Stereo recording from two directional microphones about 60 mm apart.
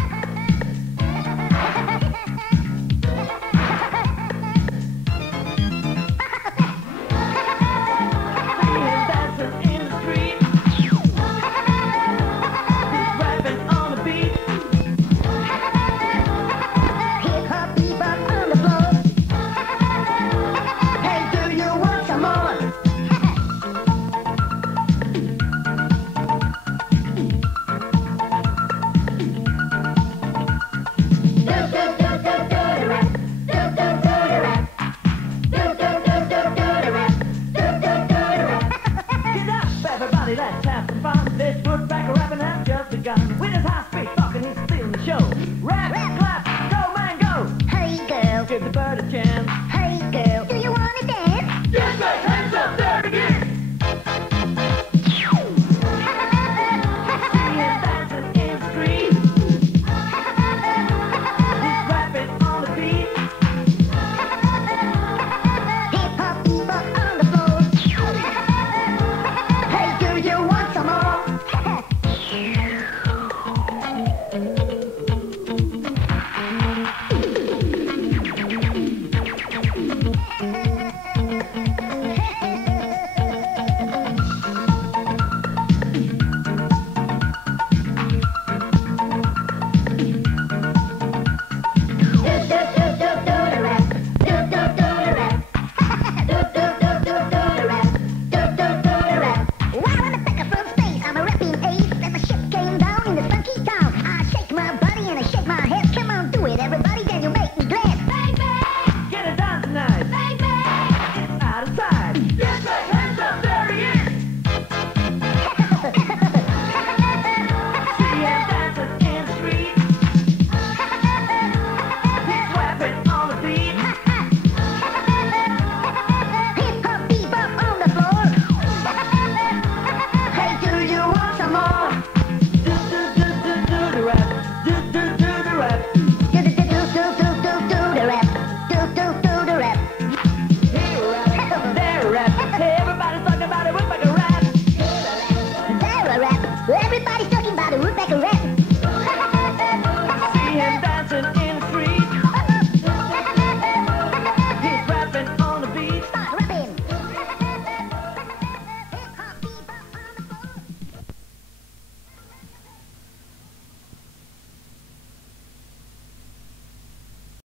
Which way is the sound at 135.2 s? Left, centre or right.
Centre.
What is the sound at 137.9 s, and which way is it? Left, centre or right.
Music, centre.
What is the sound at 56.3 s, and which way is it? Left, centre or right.
Music, left.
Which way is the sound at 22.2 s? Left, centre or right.
Centre.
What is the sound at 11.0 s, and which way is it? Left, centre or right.
Music, left.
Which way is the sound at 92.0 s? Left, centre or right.
Left.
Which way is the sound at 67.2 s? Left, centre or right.
Left.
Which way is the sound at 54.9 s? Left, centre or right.
Left.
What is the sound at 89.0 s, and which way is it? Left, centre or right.
Music, left.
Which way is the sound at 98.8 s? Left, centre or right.
Left.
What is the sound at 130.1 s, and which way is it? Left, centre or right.
Music, left.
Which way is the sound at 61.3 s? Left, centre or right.
Left.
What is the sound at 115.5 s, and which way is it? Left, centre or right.
Music, left.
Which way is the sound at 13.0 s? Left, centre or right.
Left.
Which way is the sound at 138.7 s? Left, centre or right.
Left.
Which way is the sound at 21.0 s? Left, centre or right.
Left.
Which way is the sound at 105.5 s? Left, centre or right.
Centre.